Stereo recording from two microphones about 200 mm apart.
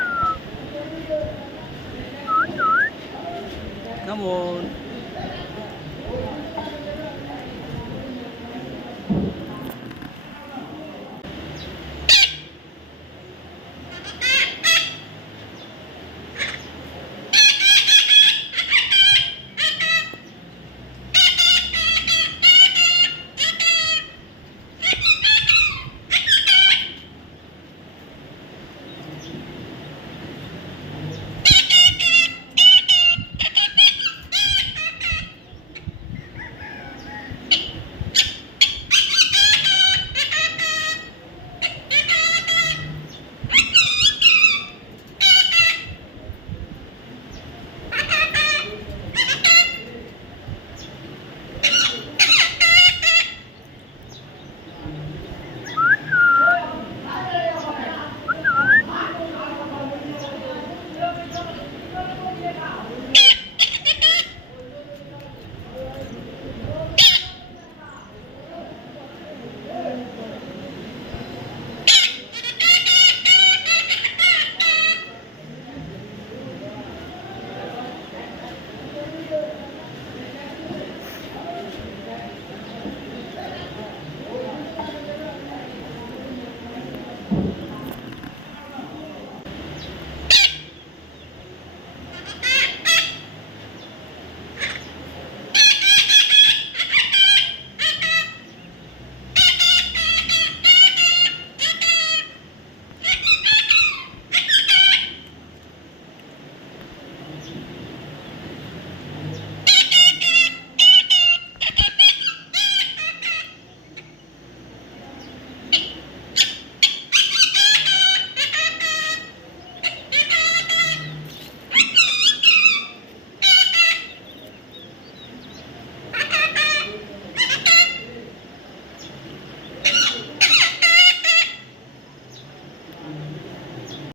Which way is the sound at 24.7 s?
20° right (ahead or behind).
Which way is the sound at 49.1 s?
15° right (ahead or behind).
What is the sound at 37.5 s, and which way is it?
Owl, 25° right (ahead or behind).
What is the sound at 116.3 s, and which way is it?
Squawk, 30° right (ahead or behind).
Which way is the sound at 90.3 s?
15° right (ahead or behind).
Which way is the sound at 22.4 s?
25° right (ahead or behind).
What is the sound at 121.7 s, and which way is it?
Squeak, 25° right (ahead or behind).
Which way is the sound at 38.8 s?
15° right (ahead or behind).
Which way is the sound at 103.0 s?
25° right (ahead or behind).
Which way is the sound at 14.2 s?
15° right (ahead or behind).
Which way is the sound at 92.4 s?
15° right (ahead or behind).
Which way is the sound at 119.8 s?
25° right (ahead or behind).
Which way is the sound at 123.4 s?
15° right (ahead or behind).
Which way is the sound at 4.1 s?
Centre (ahead or behind).